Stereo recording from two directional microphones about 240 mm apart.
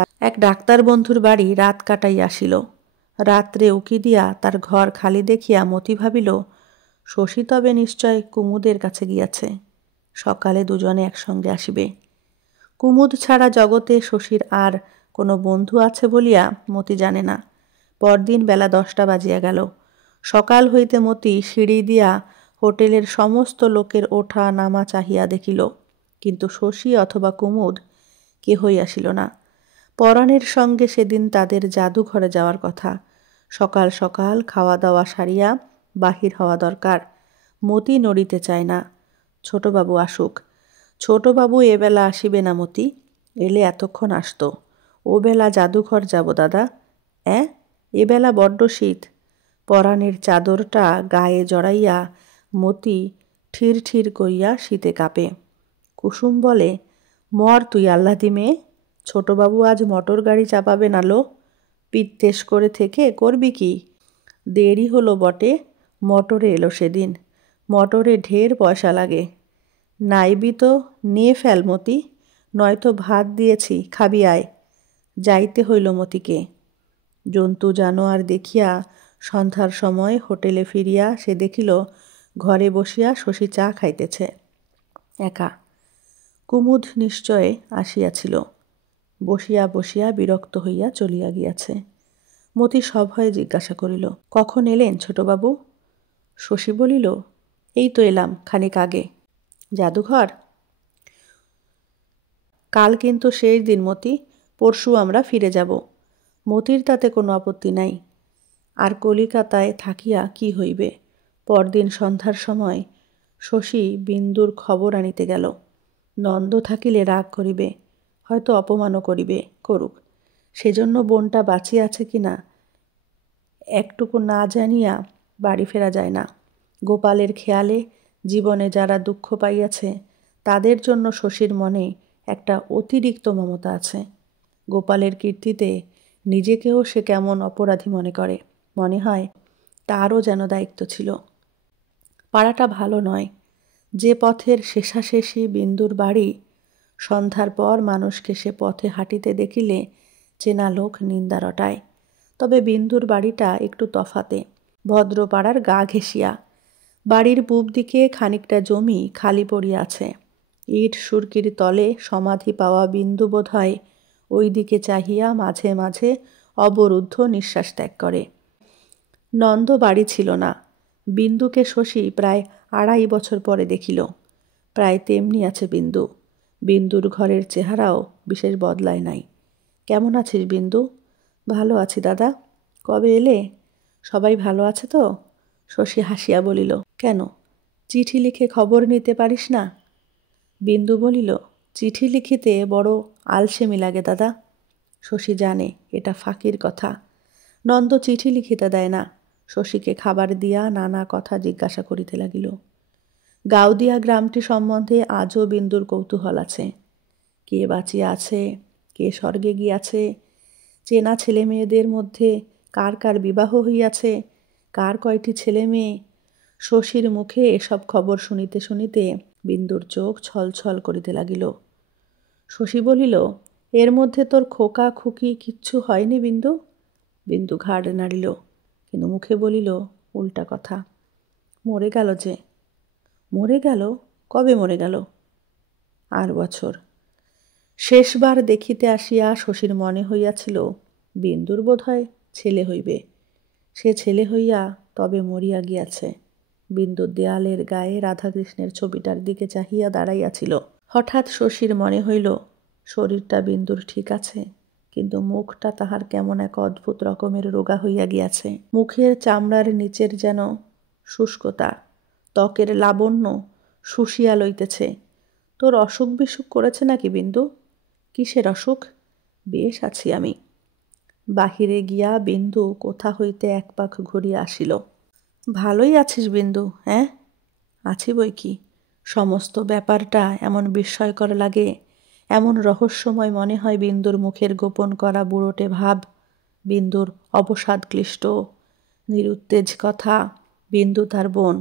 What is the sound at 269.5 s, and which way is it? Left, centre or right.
Speech, right.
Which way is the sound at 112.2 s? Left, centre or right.
Right.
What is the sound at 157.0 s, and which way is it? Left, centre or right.
Speech, right.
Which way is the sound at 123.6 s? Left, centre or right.
Right.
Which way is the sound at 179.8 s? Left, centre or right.
Right.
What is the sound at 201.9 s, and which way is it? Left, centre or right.
Speech, right.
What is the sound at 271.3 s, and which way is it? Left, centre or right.
Speech, right.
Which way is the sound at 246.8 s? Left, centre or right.
Right.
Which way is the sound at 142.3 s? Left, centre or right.
Right.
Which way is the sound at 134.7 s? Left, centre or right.
Right.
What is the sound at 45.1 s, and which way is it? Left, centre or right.
Speech, right.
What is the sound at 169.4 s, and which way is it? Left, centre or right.
Speech, right.